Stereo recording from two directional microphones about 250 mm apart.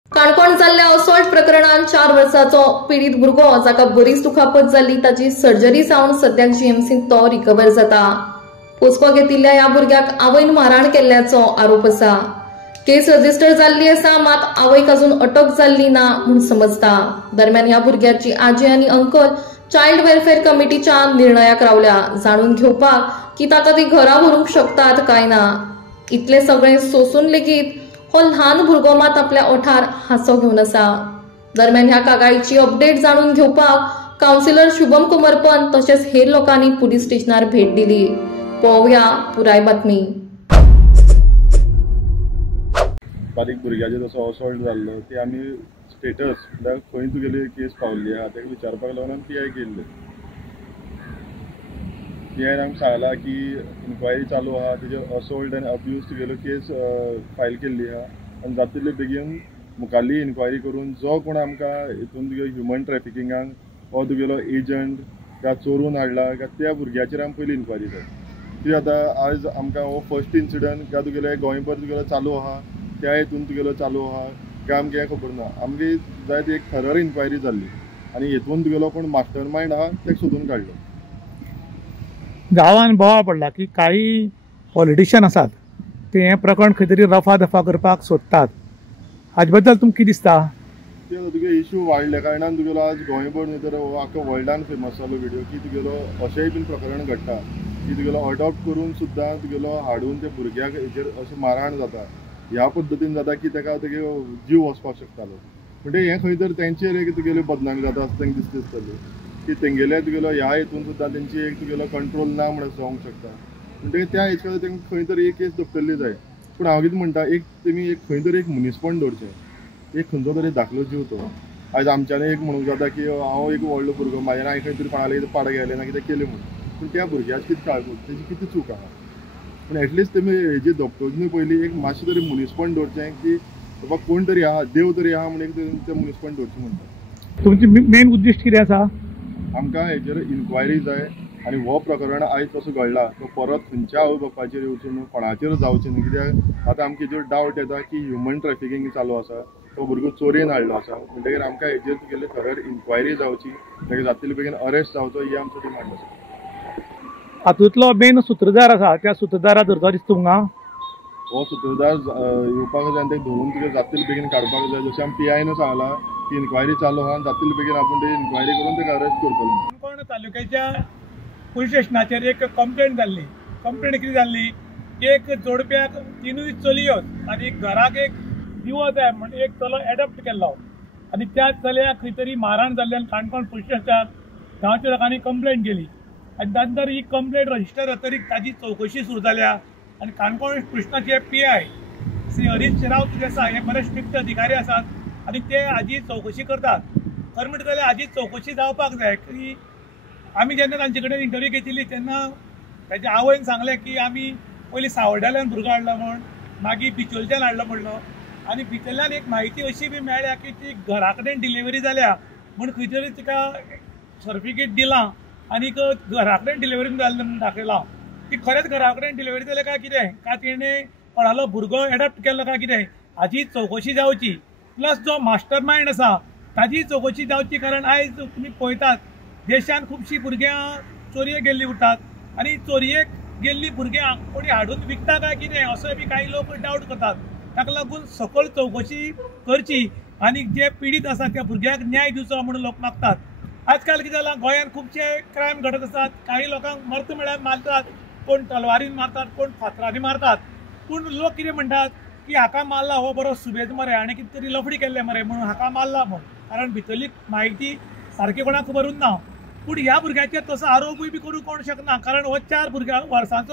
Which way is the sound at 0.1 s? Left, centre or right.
Left.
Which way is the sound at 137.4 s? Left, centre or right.
Centre.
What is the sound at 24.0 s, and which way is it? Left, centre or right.
A woman's voice, left.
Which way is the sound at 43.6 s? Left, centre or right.
Right.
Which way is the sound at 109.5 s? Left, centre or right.
Right.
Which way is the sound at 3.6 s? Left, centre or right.
Left.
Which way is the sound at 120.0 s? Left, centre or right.
Right.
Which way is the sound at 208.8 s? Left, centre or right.
Right.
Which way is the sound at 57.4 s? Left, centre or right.
Right.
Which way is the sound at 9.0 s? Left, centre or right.
Left.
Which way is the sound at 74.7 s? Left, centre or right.
Right.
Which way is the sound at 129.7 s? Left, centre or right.
Right.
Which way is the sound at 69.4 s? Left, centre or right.
Right.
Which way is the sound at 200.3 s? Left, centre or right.
Right.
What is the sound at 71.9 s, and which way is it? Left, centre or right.
Speech, right.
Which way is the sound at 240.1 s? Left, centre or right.
Right.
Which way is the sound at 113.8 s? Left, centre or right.
Right.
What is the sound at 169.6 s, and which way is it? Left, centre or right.
Speech, right.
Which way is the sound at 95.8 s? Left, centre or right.
Right.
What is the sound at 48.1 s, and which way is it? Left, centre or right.
Speech, right.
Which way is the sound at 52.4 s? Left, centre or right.
Right.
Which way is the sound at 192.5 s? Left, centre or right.
Right.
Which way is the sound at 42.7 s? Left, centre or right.
Centre.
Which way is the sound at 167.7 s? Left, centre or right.
Right.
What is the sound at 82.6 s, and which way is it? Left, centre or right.
Speech, centre.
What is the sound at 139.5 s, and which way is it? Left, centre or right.
Speech, right.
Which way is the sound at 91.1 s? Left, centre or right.
Right.